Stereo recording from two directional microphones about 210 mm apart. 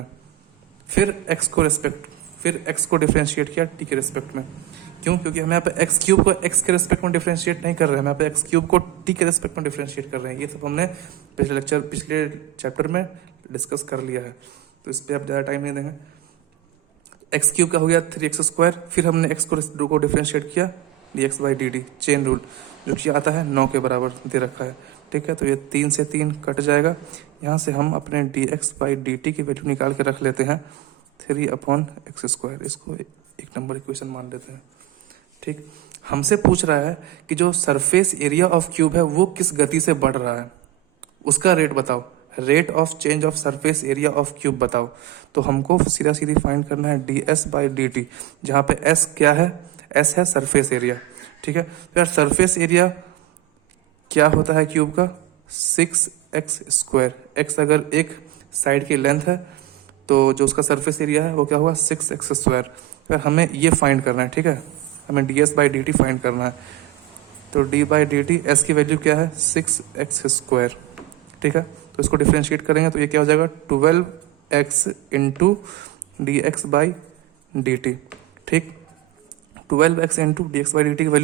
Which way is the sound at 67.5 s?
55° right (ahead or behind).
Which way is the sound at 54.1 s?
55° right (ahead or behind).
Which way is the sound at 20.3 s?
50° right (ahead or behind).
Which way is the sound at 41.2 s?
50° right (ahead or behind).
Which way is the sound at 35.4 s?
50° right (ahead or behind).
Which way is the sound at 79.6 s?
55° right (ahead or behind).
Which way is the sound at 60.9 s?
50° right (ahead or behind).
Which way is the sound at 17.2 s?
50° right (ahead or behind).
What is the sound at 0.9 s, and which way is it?
A woman's voice, 55° right (ahead or behind).